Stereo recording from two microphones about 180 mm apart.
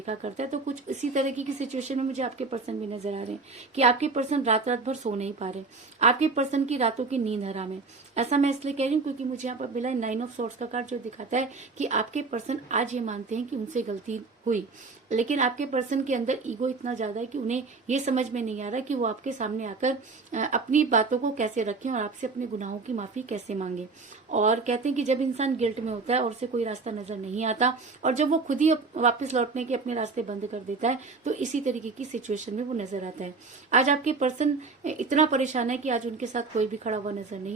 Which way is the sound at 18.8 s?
40° right (ahead or behind).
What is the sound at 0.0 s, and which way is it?
Speech, 40° right (ahead or behind).